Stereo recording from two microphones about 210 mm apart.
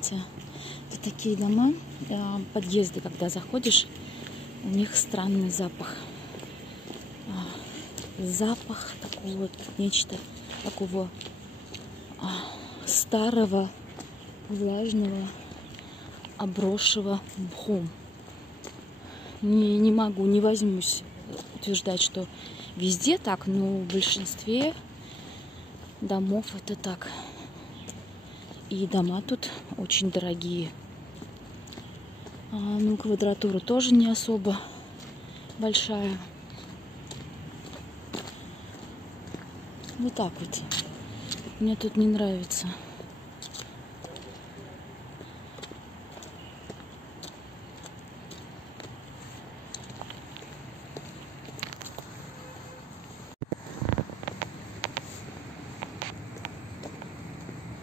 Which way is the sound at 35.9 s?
15° left (ahead or behind).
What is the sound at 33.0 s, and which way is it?
Speech, 30° left (ahead or behind).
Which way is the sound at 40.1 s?
30° left (ahead or behind).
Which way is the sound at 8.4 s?
30° left (ahead or behind).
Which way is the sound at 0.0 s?
25° left (ahead or behind).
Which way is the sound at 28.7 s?
25° left (ahead or behind).